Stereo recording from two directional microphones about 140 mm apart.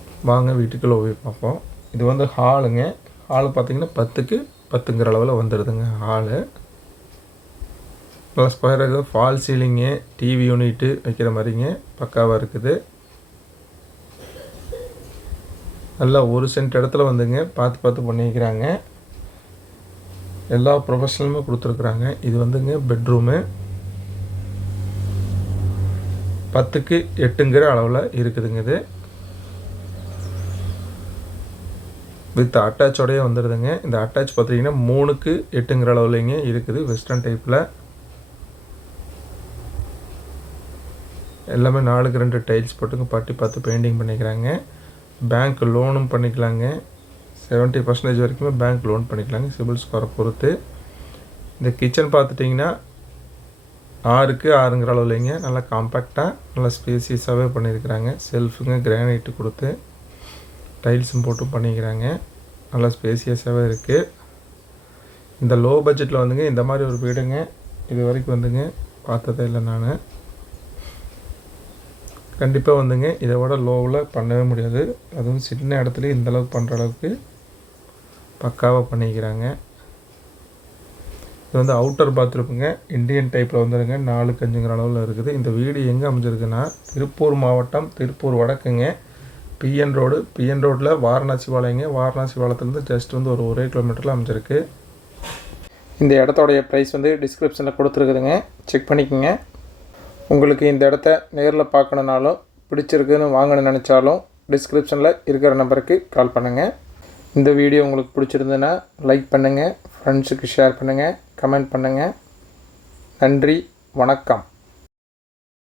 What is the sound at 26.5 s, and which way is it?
Speech, 10° left (ahead or behind).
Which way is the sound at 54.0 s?
10° left (ahead or behind).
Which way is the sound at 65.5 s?
15° left (ahead or behind).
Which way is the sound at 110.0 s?
35° left (ahead or behind).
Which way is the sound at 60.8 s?
10° left (ahead or behind).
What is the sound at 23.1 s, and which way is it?
Speech, 10° left (ahead or behind).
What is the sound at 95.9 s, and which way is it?
Speech, 35° left (ahead or behind).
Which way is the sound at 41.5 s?
15° left (ahead or behind).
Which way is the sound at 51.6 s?
10° left (ahead or behind).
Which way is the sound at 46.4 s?
15° left (ahead or behind).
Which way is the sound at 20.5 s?
10° left (ahead or behind).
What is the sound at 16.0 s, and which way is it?
Speech, 15° left (ahead or behind).